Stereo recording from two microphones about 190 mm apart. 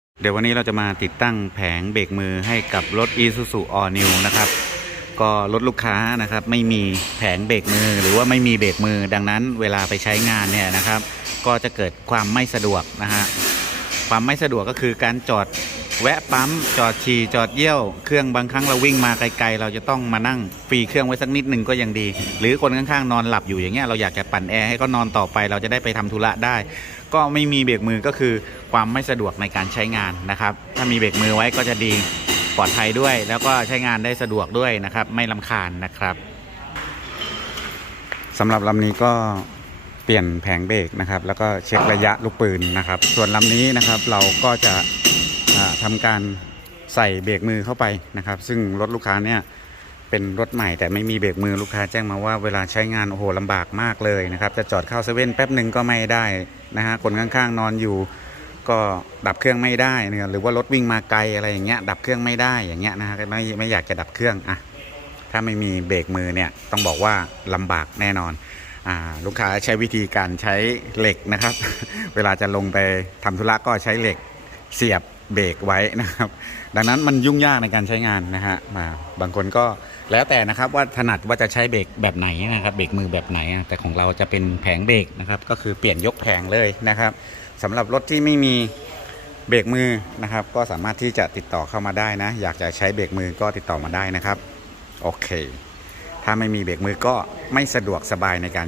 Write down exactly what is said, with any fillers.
เดี๋ยววันนี้เราจะมาติดตั้งแผงเบรกมือให้กับรถ Isuzu All New นะครับก็รถลูกค้านะครับไม่มีแผงเบรกมือหรือว่าไม่มีเบรกมือดังนั้นเวลาไปใช้งานเนี่ยนะครับก็จะเกิดความไม่สะดวกนะฮะความไม่สะดวกก็คือการจอดแวะปั๊มจอดฉี่จอดเยี่ยวเครื่องบางครั้งเราวิ่งมาไกลๆเราจะต้องมานั่งฟรีเครื่องไว้สักนิดนึงก็ยังดีหรือคนข้างๆนอนหลับอยู่อย่างเงี้ยเราอยากจะปั่นแอร์ให้เขานอนต่อไปเราจะได้ไปทำธุระได้ก็ไม่มีเบรกมือก็คือความไม่สะดวกในการใช้งานนะครับถ้ามีเบรกมือไว้ก็จะดีปลอดภัยด้วยแล้วก็ใช้งานได้สะดวกด้วยนะครับไม่รำคาญนะครับสำหรับลำนี้ก็เปลี่ยนแผงเบรกนะครับแล้วก็เช็คระยะลูกปืนนะครับส่วนลำนี้นะครับเราก็จะทำการใส่เบรกมือเข้าไปนะครับซึ่งรถลูกค้าเนี่ยเป็นรถใหม่แต่ไม่มีเบรกมือลูกค้าแจ้งมาว่าเวลาใช้งานโอ้โหลำบากมากเลยนะครับจะจอดเข้าเซเว่นแป๊บหนึ่งก็ไม่ได้นะฮะคนข้างๆนอนอยู่ก็ดับเครื่องไม่ได้เนี่ยหรือว่ารถวิ่งมาไกลอะไรอย่างเงี้ยดับเครื่องไม่ได้อย่างเงี้ยนะฮะไม่ไม่อยากจะดับเครื่องอ่ะถ้าไม่มีเบรกมือเนี่ยต้องบอกว่าลำบากแน่นอนอ่าลูกค้าใช้วิธีการใช้เหล็กนะครับเวลาจะลงไปทำธุระก็ใช้เหล็กเสียบเบรกไว้นะครับดังนั้นมันยุ่งยากในการใช้งานนะฮะมาบางคนก็แล้วแต่นะครับว่าถนัดว่าจะใช้เบรกแบบไหนนะครับเบรกมือแบบไหนแต่ของเราจะเป็นแผงเบรกนะครับก็คือเปลี่ยนยกแผงเลยนะครับสำหรับรถที่ไม่มีเบรกมือนะครับก็สามารถที่จะติดต่อเข้ามาได้นะอยากจะใช้เบรกมือก็ติดต่อมาได้นะครับโอเคถ้าไม่มีเบรกมือก็ไม่สะดวกสบายในการ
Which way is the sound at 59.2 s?
10° left (ahead or behind).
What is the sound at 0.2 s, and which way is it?
Speech, 10° left (ahead or behind).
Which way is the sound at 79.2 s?
20° left (ahead or behind).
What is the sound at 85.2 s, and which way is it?
Speech, 30° left (ahead or behind).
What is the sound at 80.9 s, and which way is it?
A man's voice, 10° left (ahead or behind).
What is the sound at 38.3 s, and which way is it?
Speech, 15° left (ahead or behind).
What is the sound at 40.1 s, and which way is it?
Speech, 20° left (ahead or behind).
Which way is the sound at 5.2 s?
5° left (ahead or behind).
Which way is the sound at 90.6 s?
20° left (ahead or behind).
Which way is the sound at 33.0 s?
5° left (ahead or behind).